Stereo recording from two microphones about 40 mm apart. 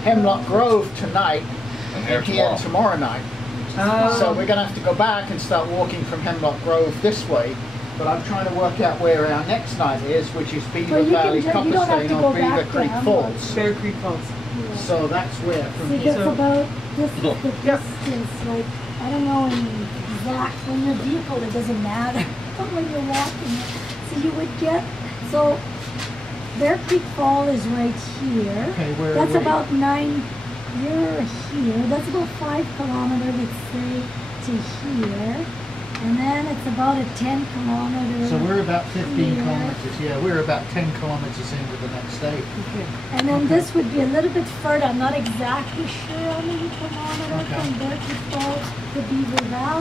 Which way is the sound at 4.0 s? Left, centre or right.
Left.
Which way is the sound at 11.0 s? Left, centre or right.
Left.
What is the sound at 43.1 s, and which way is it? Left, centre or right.
Speech, centre.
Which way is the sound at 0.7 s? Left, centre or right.
Left.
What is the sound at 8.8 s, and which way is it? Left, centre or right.
Speech, left.